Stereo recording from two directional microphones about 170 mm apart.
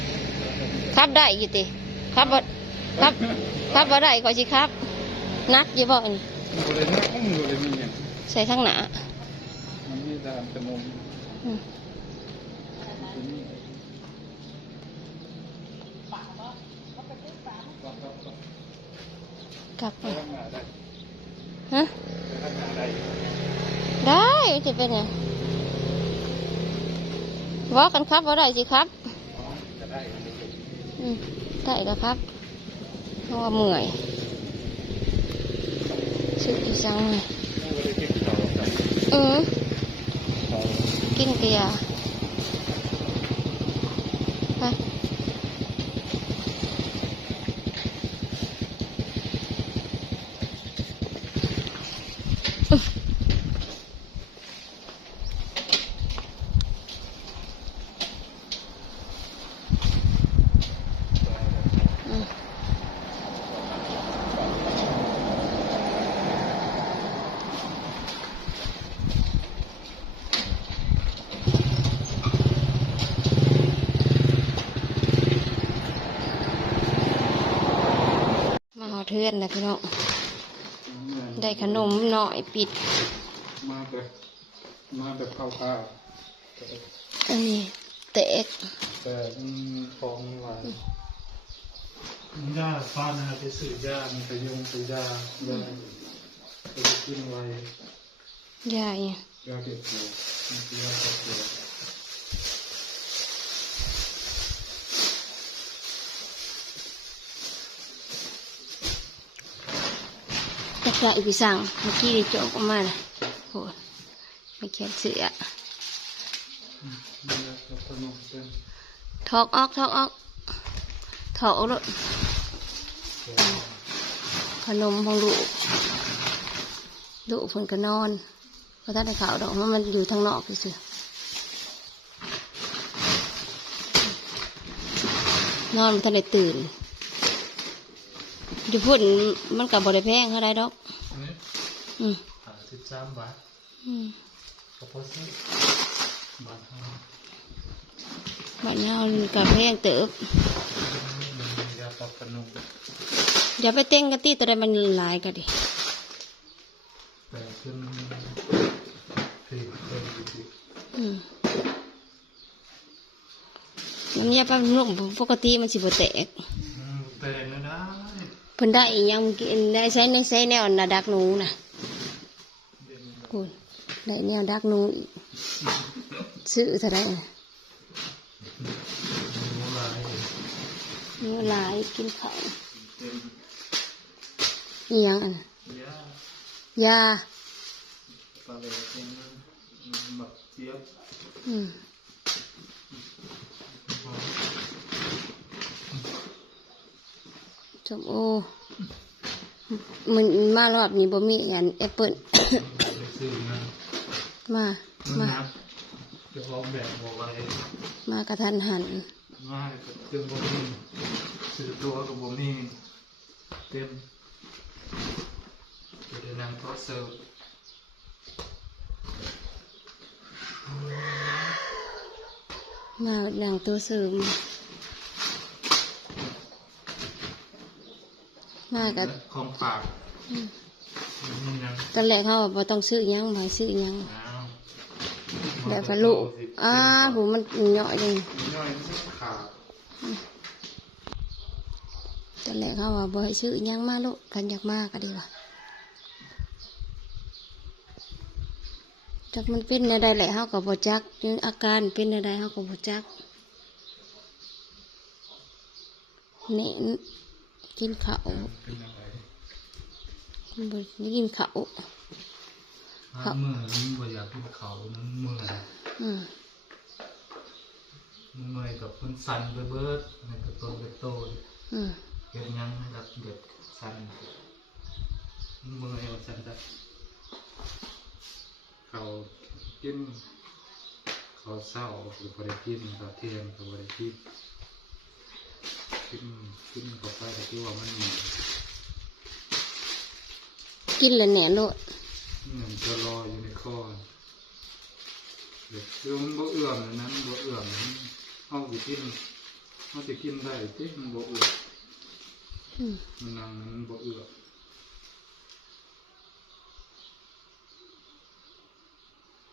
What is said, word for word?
ครับได้อยู่ติครับบ่ครับครับบ่ได้ขอสิครับนักอยู่บ่นี่ใส่ทั้งหนากลับมาฮะได้จะเป็นไงว่ากันครับว่าได้สิครับได้แล้วครับเพราะว่าเมื่อยซื้อกี่ซังเลยเออกินเกียร์ไปเทือนนะพี่น้องได้ขนมหน่อยปิดมาแบบมาแบบข้าวข้าวอันนี้เตะแต่ฟองหวานย่าฟ้านะไปสื่อย่ามันไปยงไปย่าย่าไปกินไว้ย่าเนี่ยย่าเก็บเกี่ยวย่าเก็บเกี่ยวจะใส่ไปสั่งเมื่อกี้ได้โจกออกมาเลยโหไม่แค่เสือถอกออกถอกออกถอกออกเลยขนมของลูกลูกคนก็นอนเพราะถ้าได้ข่าวดอกมันอยู่ทางนอกเสือนอนมันทะเลตื่นอยู่พุ่นมันกับบริแพงเท่าไรดอกอืมสิบสามบาทอืมกระเพาะเส้นบาทห้าบาทห้ากับแพงเติบยาปอกขนมอย่าไปเต้งกะตี้ตัวใดมันหลายกันดิแต่ขึ้นอืม น้ำยาปลาหนุ่มปกติมันสิบแตกแตกนะนะเพิ่นได้ยังกินได้ใช้เนื้อใช้แนวน่ะดักหนูน่ะคุณได้แนวดักหนูอีกซื้อเท่าไรหนูลายกินข้าวอีหยังอันยาปลาเล็กหมักเจี๊ยบอืมชมโอมันมารอบนี้บ่มีอันแอปเปิ้ลมามาจะพร้อมแบบบอกอะไรมากระทันหันมาเครื่องบ่มีซื้อตัวกับบ่มีเต็มเดี๋ยวนั่งโต๊ะเสิร์ฟมานั่งโต๊ะเสิร์ฟมากับของฝากตอนแรกเขาบอกต้องซื้อยังไม่ซื้อยังแบบกระลุอ้าผมมันย่อยเลยตอนแรกเขาบอกบอกให้ซื้อยังมาลุกันอยากมากก็ดีว่ะจากมันเป็นอะไรแหละเขาก็บอกจักอาการเป็นอะไรเขาก็บอกจักเน้นกินข้าวไม่กินข้าวข้าวเมื่อมันบ่อยากกินข้าวมันเมื่อยมันเมื่อยกับคนสั่นไปเบิดในกระโตกระโตเก็บยังให้รับเด็ดสั่นมันเมื่อยเอาสั่นได้ข้าวกินข้าวเช้าหรือบ่ได้กินข้าวเที่ยงก็บ่ได้กินกินกินเข้าไปแต่ที่ว่ามันกินเลยแหน่โลดเหมือนจะลอยอยู่ในคอเด็กเรื่องมันบ่เอื้อมนั้นบ่เอื้อมนั้นเอาสิกินเอาสิกินได้ที่มันบ่เอื้อมมันนั่งมันบ่เอื้อม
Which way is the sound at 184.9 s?
20° left (ahead or behind).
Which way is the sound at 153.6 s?
35° left (ahead or behind).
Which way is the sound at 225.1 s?
Centre (ahead or behind).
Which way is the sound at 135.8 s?
35° left (ahead or behind).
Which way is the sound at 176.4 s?
20° left (ahead or behind).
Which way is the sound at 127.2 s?
20° left (ahead or behind).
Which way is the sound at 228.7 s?
25° left (ahead or behind).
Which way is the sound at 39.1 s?
20° left (ahead or behind).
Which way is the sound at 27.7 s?
15° left (ahead or behind).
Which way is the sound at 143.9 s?
35° left (ahead or behind).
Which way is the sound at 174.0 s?
25° left (ahead or behind).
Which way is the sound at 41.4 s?
15° left (ahead or behind).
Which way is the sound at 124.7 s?
15° left (ahead or behind).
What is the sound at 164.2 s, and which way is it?
Speech, 40° left (ahead or behind).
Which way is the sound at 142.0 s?
35° left (ahead or behind).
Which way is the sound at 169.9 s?
25° left (ahead or behind).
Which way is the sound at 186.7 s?
20° left (ahead or behind).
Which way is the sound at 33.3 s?
15° left (ahead or behind).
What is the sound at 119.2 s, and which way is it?
Speech, centre (ahead or behind).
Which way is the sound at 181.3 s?
45° left (ahead or behind).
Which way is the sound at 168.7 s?
30° left (ahead or behind).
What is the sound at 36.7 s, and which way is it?
A woman's voice, 25° left (ahead or behind).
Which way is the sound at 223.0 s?
25° left (ahead or behind).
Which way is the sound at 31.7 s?
20° left (ahead or behind).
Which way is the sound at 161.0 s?
35° left (ahead or behind).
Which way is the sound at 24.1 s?
15° left (ahead or behind).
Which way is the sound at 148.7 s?
35° left (ahead or behind).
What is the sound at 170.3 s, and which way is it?
A woman's voice, 5° left (ahead or behind).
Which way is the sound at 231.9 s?
25° left (ahead or behind).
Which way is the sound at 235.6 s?
20° left (ahead or behind).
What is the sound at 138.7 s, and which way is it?
Speech, 35° left (ahead or behind).